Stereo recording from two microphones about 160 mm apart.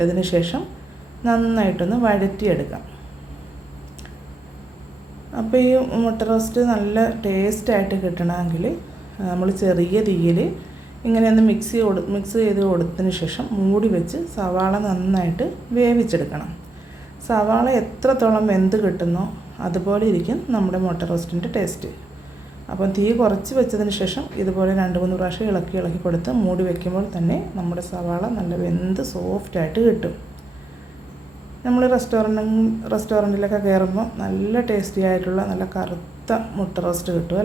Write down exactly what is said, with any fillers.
അതിനുശേഷം നന്നായിട്ടൊന്ന് വഴറ്റിയെടുക്കാം. അപ്പോൾ ഈ മുട്ട റോസ്റ്റ് നല്ല ടേസ്റ്റായിട്ട് കിട്ടണമെങ്കിൽ നമ്മൾ ചെറിയ തീയിൽ ഇങ്ങനെയൊന്ന് മിക്സ് കൊടു മിക്സ് ചെയ്ത് കൊടുത്തതിന് ശേഷം മൂടി വെച്ച് സവാള നന്നായിട്ട് വേവിച്ചെടുക്കണം. സവാള എത്രത്തോളം വെന്ത് കിട്ടുന്നോ അതുപോലെ ഇരിക്കും നമ്മുടെ മുട്ട റോസ്റ്റിൻ്റെ ടേസ്റ്റ്. അപ്പം തീ കുറച്ച് വെച്ചതിന് ശേഷം ഇതുപോലെ രണ്ട് മൂന്ന് പ്രാവശ്യം ഇളക്കി ഇളക്കി കൊടുത്ത് മൂടി വയ്ക്കുമ്പോൾ തന്നെ നമ്മുടെ സവാള നല്ല വെന്ത് സോഫ്റ്റായിട്ട് കിട്ടും. നമ്മൾ റെസ്റ്റോറൻറ്റ് റെസ്റ്റോറൻറ്റിലൊക്കെ കയറുമ്പോൾ നല്ല ടേസ്റ്റി ആയിട്ടുള്ള നല്ല കറുത്ത മുട്ട റോസ്റ്റ് കിട്ടും.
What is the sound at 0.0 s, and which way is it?
A woman's voice, 20° right (ahead or behind).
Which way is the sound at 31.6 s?
15° right (ahead or behind).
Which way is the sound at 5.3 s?
15° right (ahead or behind).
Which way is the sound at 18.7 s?
15° right (ahead or behind).